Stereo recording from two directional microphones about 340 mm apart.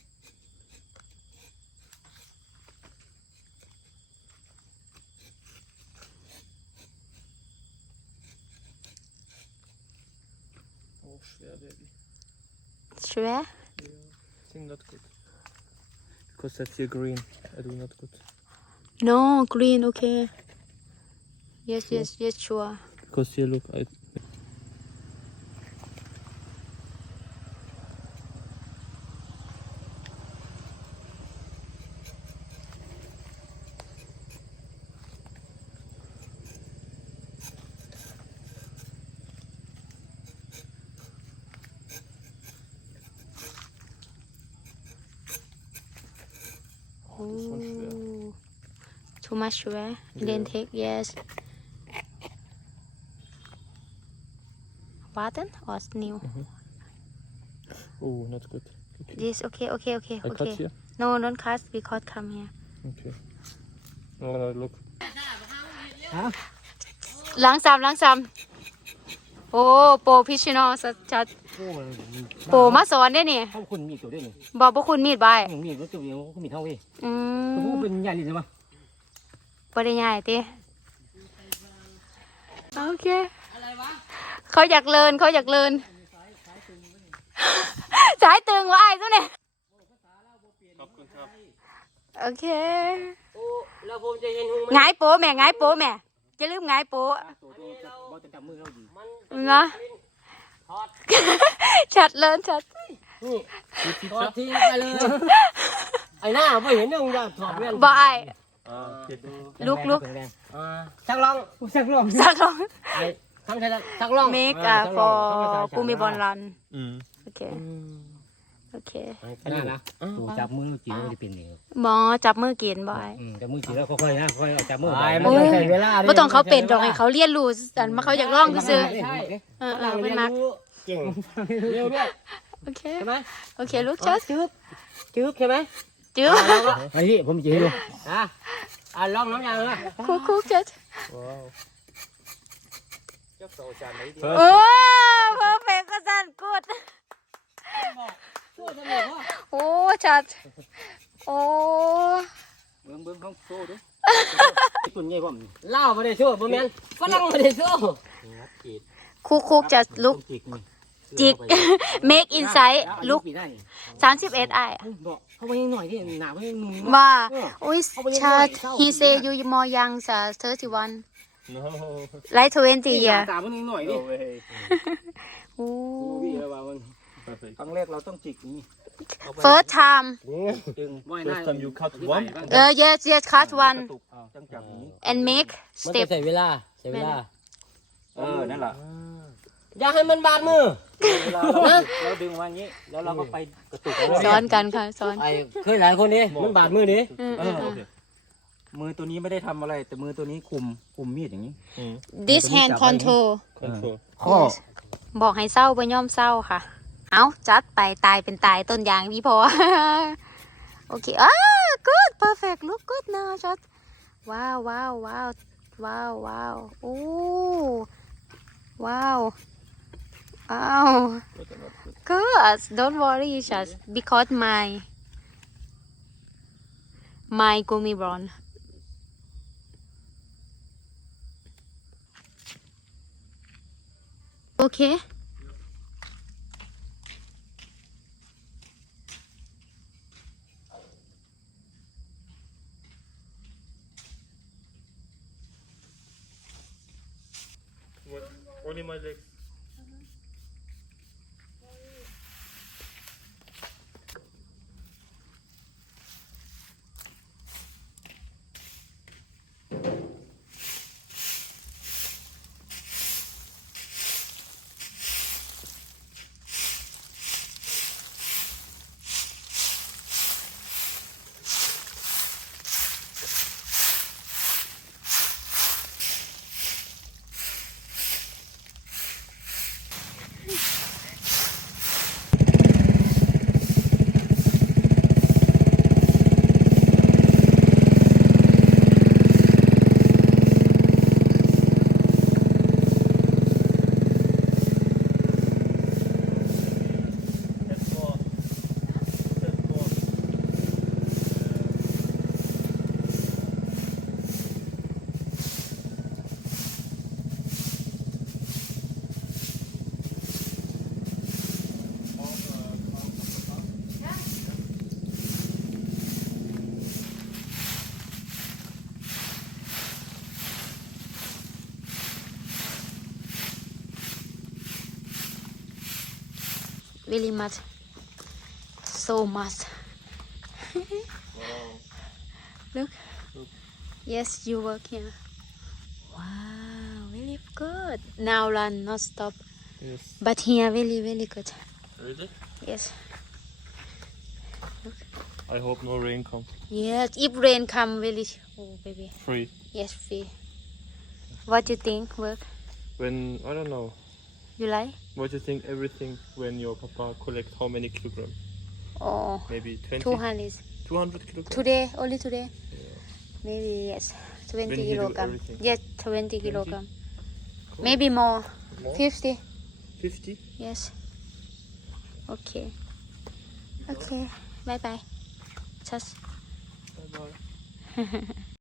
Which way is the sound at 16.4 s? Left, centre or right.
Centre.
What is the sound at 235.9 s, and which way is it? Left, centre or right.
Walk, centre.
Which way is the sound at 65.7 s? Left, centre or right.
Centre.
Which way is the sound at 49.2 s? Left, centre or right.
Centre.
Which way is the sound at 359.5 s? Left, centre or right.
Right.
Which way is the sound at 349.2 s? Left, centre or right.
Right.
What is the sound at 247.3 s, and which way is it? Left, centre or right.
Snake, centre.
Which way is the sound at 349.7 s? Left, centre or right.
Centre.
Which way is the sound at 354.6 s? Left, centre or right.
Centre.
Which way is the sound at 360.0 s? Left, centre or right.
Centre.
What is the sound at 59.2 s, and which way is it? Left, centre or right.
Speech, centre.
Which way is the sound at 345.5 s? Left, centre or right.
Right.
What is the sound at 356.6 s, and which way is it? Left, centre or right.
Speech, centre.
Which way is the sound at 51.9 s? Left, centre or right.
Centre.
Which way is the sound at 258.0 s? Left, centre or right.
Left.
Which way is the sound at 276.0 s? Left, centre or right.
Right.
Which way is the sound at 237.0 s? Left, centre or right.
Centre.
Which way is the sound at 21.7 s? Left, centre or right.
Centre.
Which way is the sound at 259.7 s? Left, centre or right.
Left.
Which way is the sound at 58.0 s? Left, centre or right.
Left.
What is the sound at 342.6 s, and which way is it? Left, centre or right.
Speech, centre.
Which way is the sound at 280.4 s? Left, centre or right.
Centre.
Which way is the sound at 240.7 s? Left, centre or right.
Centre.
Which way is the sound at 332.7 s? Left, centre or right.
Centre.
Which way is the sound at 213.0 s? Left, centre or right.
Centre.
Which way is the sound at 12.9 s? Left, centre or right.
Centre.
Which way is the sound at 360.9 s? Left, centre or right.
Right.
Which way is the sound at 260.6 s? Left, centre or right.
Left.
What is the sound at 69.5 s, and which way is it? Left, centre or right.
Speech, centre.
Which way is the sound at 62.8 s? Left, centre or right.
Centre.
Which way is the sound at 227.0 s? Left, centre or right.
Centre.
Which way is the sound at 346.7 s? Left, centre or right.
Centre.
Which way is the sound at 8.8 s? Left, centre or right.
Centre.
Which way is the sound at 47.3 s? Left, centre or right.
Centre.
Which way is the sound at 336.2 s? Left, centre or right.
Centre.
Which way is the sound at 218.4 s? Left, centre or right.
Centre.